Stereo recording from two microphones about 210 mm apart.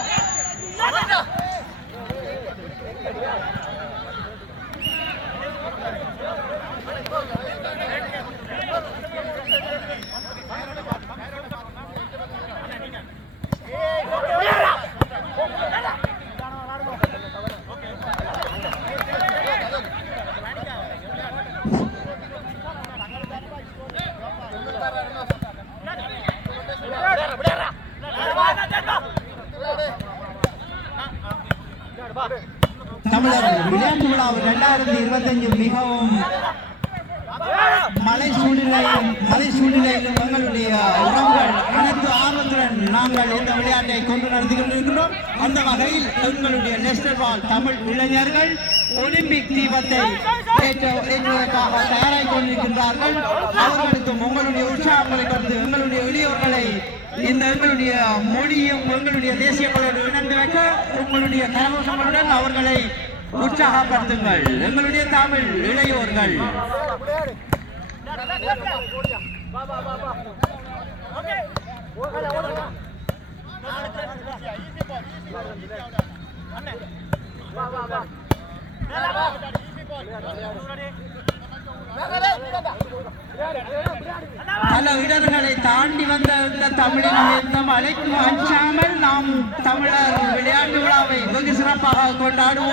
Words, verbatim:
தமிழர் விளையாட்டு விழா இரண்டாயிரத்தி இருபத்தி அஞ்சு மிகவும் மலை சூழ்நிலையும் மலை சூழ்நிலையிலும் எங்களுடைய உறவுகள் அனைத்து ஆர்வத்துடன் நாங்கள் இந்த விளையாட்டை கொண்டு நடத்தி கொண்டிருக்கிறோம். அந்த வகையில் எங்களுடைய நேஷனல் பால் தமிழ் இளைஞர்கள் ஒலிம்பிக் தீபத்தை ஏற்றுவதற்காக தயாராகி கொண்டிருக்கின்றார்கள். அவர்களுக்கும் உங்களுடைய உற்சாகங்களை கொடுத்து எங்களுடைய இளையோர்களை இந்த எங்களுடைய மொழியும் எங்களுடைய தேசியங்களோடு இணைந்து வைக்க உங்களுடைய கரகோஷங்களுடன் அவர்களை உற்சாகப்படுத்துங்கள். எங்களுடைய தமிழ் இளையோர்கள் பல இடர்களை தாண்டி வந்த இந்த தமிழினம் அழைக்கும் அஞ்சாமல் நாம் தமிழர் விளையாட்டு விழாவை வெகு சிறப்பாக கொண்டாடுவோம்.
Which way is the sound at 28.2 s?
15° left (ahead or behind).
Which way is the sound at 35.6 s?
25° left (ahead or behind).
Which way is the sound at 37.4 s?
10° right (ahead or behind).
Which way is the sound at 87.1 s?
10° left (ahead or behind).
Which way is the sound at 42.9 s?
25° left (ahead or behind).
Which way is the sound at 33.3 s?
20° left (ahead or behind).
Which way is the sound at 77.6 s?
5° right (ahead or behind).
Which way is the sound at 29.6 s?
20° left (ahead or behind).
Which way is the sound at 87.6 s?
40° left (ahead or behind).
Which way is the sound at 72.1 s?
10° left (ahead or behind).